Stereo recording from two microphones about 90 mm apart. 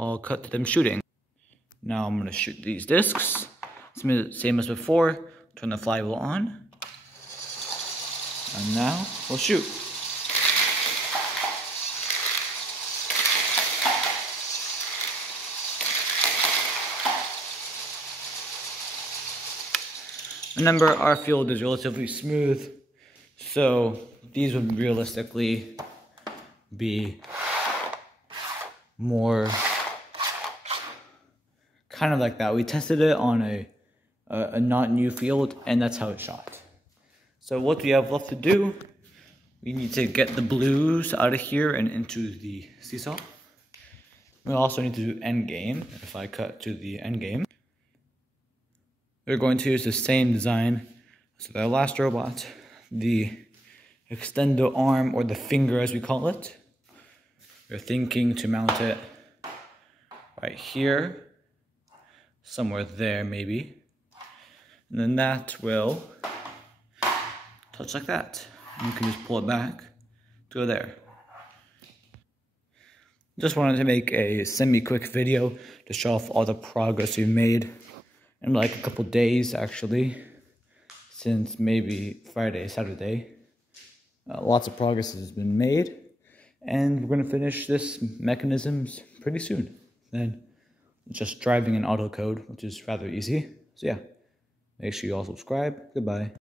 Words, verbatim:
I'll cut to them shooting. Now I'm going to shoot these discs. Same as before, turn the flywheel on. And now we'll shoot. Remember, our field is relatively smooth, so these would realistically be more kind of like that. We tested it on a, a, a not new field, and that's how it shot. So what we have left to do, we need to get the blues out of here and into the seesaw. We also need to do end game. If I cut to the end game, we're going to use the same design as the last robot, the extendo arm, or the finger as we call it. We're thinking to mount it right here, somewhere there maybe, and then that will touch like that. And you can just pull it back to go there. Just wanted to make a semi-quick video to show off all the progress we've made in like a couple days actually, since maybe Friday, Saturday. Uh, lots of progress has been made, and we're gonna finish this mechanisms pretty soon. Then just driving in autocode, which is rather easy. So yeah, make sure you all subscribe. Goodbye.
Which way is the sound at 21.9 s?
15° right (ahead or behind).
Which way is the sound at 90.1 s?
10° right (ahead or behind).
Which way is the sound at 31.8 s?
Centre (ahead or behind).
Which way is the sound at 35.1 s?
10° right (ahead or behind).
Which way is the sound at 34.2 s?
25° right (ahead or behind).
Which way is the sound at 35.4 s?
5° left (ahead or behind).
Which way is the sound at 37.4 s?
5° left (ahead or behind).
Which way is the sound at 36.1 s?
25° right (ahead or behind).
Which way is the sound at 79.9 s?
10° right (ahead or behind).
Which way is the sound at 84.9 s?
45° left (ahead or behind).